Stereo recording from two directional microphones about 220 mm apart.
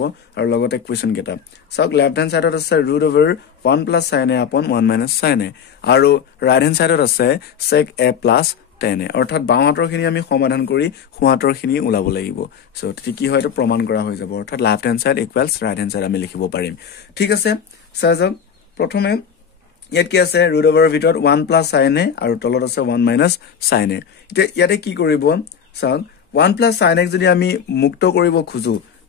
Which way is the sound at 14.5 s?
45° left (ahead or behind).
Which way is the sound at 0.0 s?
50° left (ahead or behind).